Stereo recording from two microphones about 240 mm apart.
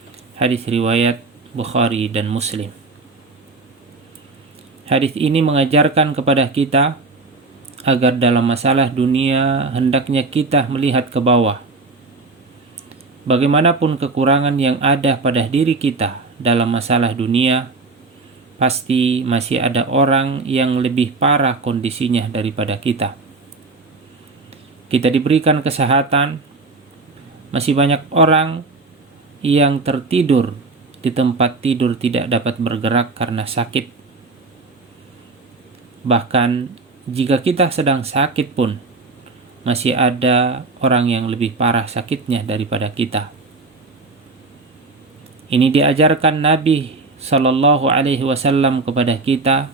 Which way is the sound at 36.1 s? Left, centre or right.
Right.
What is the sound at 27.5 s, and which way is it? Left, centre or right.
Speech, right.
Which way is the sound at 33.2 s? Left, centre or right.
Right.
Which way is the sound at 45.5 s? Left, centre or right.
Right.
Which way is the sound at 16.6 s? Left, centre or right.
Right.